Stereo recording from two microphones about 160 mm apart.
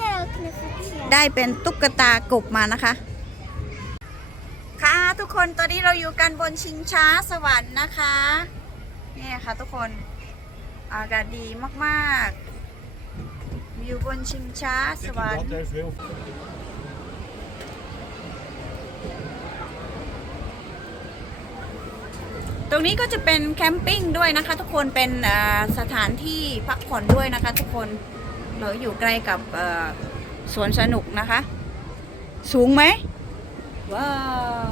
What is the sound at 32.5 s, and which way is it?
A woman's voice, 20° left (ahead or behind).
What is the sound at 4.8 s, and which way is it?
Speech, 15° left (ahead or behind).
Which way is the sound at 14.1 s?
5° left (ahead or behind).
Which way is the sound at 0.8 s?
15° left (ahead or behind).